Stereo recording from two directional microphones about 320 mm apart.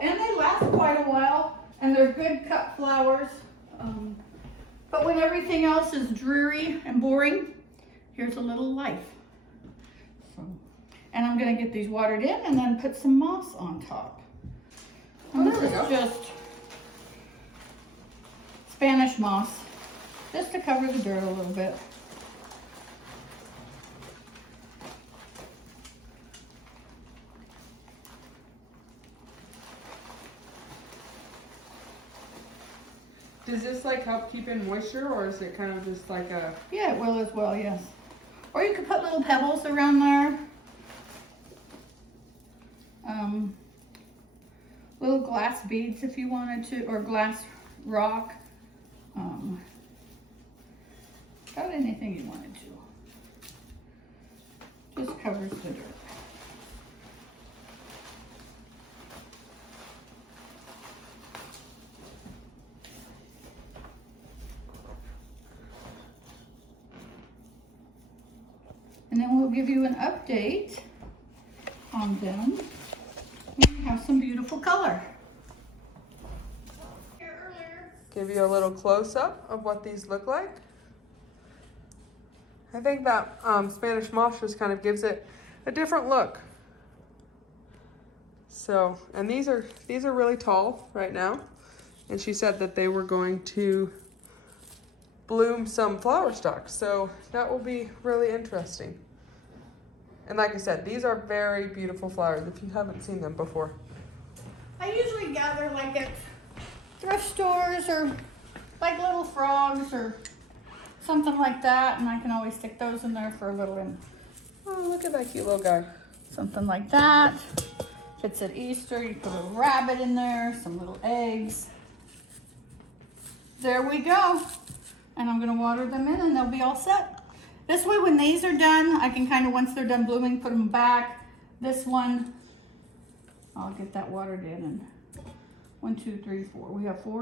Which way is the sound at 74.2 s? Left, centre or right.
Centre.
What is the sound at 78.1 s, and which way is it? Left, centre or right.
A woman's voice, centre.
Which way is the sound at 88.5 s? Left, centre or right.
Centre.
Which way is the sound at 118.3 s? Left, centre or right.
Centre.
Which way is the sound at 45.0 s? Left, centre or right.
Centre.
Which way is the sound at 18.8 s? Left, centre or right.
Centre.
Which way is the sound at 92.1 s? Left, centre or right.
Centre.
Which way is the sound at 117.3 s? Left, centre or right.
Centre.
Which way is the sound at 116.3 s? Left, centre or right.
Centre.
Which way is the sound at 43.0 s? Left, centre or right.
Centre.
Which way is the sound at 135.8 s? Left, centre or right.
Centre.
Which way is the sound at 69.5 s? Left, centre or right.
Centre.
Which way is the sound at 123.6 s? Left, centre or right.
Centre.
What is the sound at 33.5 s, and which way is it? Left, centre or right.
A woman's voice, centre.